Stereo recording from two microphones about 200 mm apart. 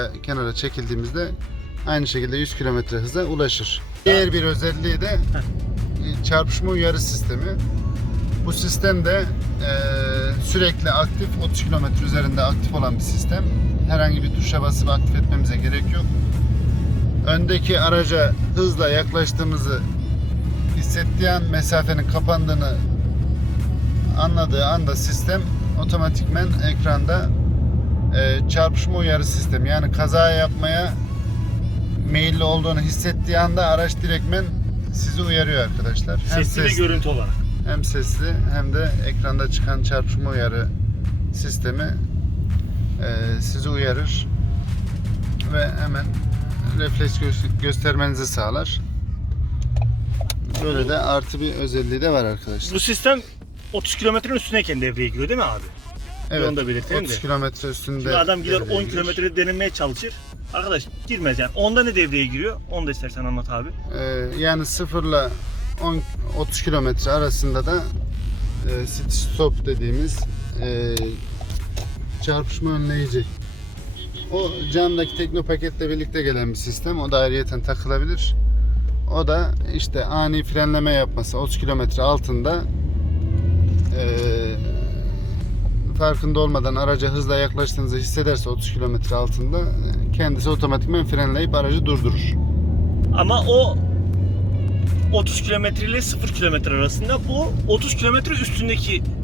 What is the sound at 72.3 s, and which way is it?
Speech, 60° left (ahead or behind).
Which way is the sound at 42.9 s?
10° left (ahead or behind).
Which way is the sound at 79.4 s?
30° left (ahead or behind).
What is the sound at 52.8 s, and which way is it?
Speech, 10° right (ahead or behind).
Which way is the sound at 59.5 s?
20° right (ahead or behind).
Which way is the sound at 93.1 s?
30° right (ahead or behind).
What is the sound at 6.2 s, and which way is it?
Speech, 20° left (ahead or behind).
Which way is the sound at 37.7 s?
10° left (ahead or behind).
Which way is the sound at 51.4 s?
45° left (ahead or behind).